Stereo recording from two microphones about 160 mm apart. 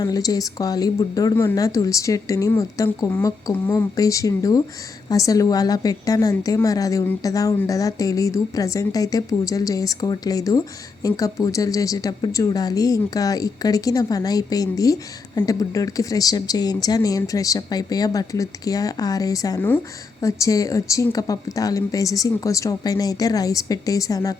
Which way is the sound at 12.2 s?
25° left (ahead or behind).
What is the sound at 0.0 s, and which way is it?
A woman's voice, 25° left (ahead or behind).